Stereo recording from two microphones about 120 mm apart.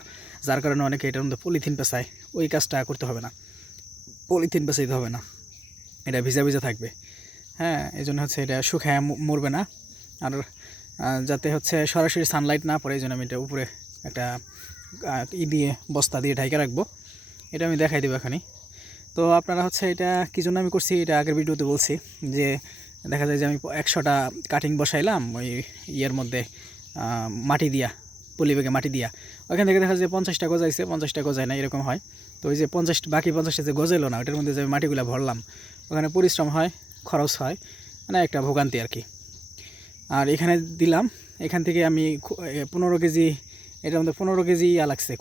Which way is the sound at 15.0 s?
15° right (ahead or behind).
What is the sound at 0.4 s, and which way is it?
Speech, 10° right (ahead or behind).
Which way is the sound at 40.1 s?
10° right (ahead or behind).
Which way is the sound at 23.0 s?
10° right (ahead or behind).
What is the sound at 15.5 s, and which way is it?
Speech, 30° right (ahead or behind).